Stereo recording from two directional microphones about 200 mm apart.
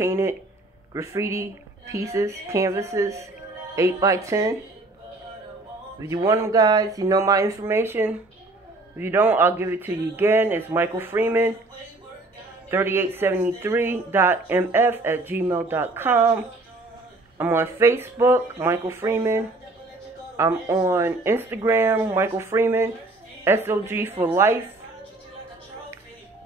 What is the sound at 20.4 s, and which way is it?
Speech, 10° right (ahead or behind).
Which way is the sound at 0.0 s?
15° right (ahead or behind).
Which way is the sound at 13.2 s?
10° right (ahead or behind).